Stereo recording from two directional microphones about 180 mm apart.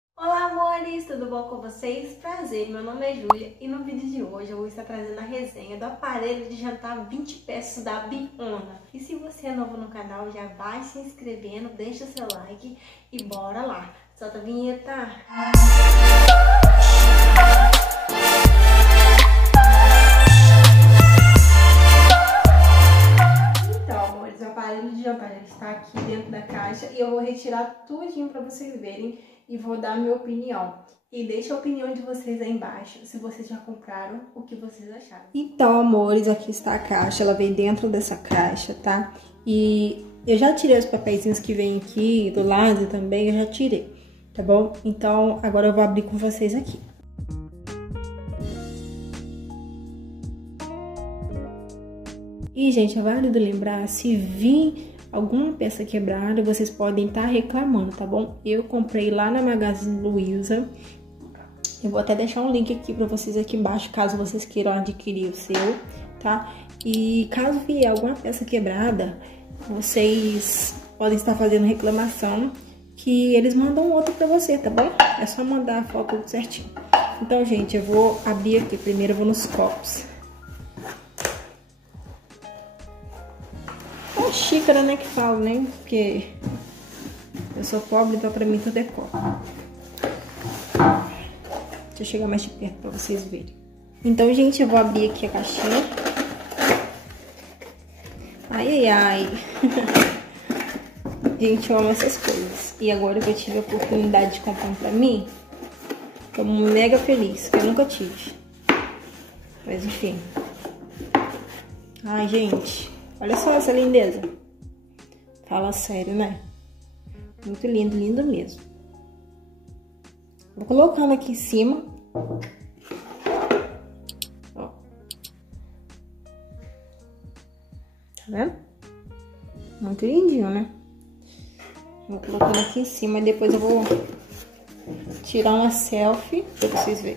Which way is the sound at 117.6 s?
45° right (ahead or behind).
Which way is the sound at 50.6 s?
Centre (ahead or behind).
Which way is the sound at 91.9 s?
45° right (ahead or behind).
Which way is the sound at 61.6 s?
35° right (ahead or behind).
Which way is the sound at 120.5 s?
45° right (ahead or behind).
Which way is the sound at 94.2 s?
50° right (ahead or behind).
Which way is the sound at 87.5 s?
50° right (ahead or behind).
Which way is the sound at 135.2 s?
45° right (ahead or behind).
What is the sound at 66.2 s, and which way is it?
A woman's voice, 40° right (ahead or behind).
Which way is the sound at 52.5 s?
40° right (ahead or behind).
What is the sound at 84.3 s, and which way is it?
A woman's voice, 35° right (ahead or behind).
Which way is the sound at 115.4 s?
45° right (ahead or behind).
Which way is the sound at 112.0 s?
40° right (ahead or behind).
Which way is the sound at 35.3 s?
35° right (ahead or behind).